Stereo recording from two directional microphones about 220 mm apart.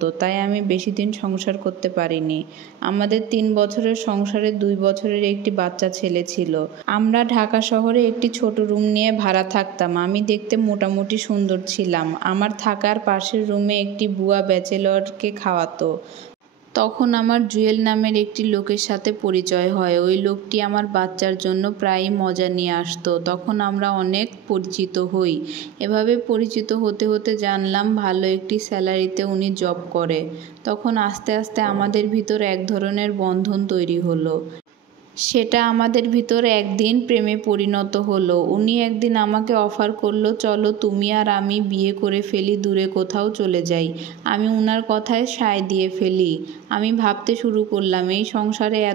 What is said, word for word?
তো তাই আমি বেশি দিন সংসার করতে পারিনি। আমাদের তিন বছরের সংসারে দুই বছরের একটি বাচ্চা ছেলে ছিল। আমরা ঢাকা শহরে একটি ছোট রুম নিয়ে ভাড়া থাকতাম। আমি দেখতে মোটামুটি সুন্দর ছিলাম। আমার থাকার পাশের রুমে একটি বুয়া ব্যাচেলরকে খাওয়াতো। তখন আমার জুয়েল নামের একটি লোকের সাথে পরিচয় হয়। ওই লোকটি আমার বাচ্চার জন্য প্রায়ই মজা নিয়ে আসতো। তখন আমরা অনেক পরিচিত হই। এভাবে পরিচিত হতে হতে জানলাম ভালো একটি স্যালারিতে উনি জব করে। তখন আস্তে আস্তে আমাদের ভিতর এক ধরনের বন্ধন তৈরি হলো। সেটা আমাদের ভিতরে একদিন প্রেমে পরিণত হলো। উনি একদিন আমাকে অফার করলো, চলো তুমি আর আমি বিয়ে করে ফেলি, দূরে কোথাও চলে যাই। আমি উনার কথায় সায় দিয়ে ফেলি। আমি ভাবতে শুরু করলাম এই সংসারে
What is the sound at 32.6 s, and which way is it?
A woman's voice, 30° right (ahead or behind).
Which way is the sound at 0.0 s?
40° right (ahead or behind).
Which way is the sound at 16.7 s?
40° right (ahead or behind).